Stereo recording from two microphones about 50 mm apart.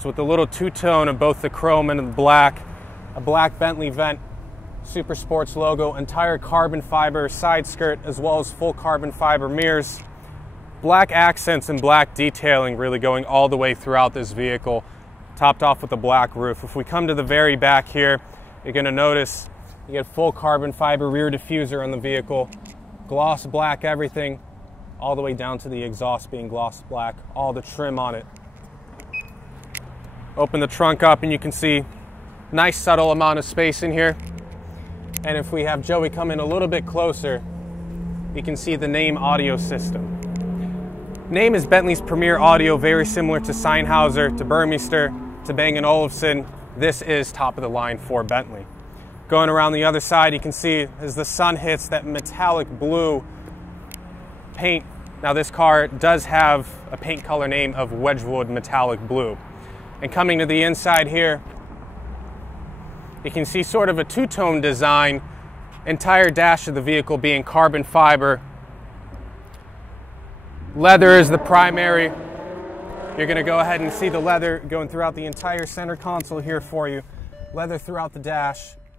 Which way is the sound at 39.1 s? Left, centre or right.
Left.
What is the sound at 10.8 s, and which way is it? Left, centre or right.
Speech, left.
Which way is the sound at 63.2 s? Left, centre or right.
Left.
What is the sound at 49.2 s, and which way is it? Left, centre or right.
Speech, left.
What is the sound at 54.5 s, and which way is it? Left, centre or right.
Speech, left.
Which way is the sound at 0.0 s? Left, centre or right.
Centre.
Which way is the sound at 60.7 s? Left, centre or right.
Left.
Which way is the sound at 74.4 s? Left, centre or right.
Left.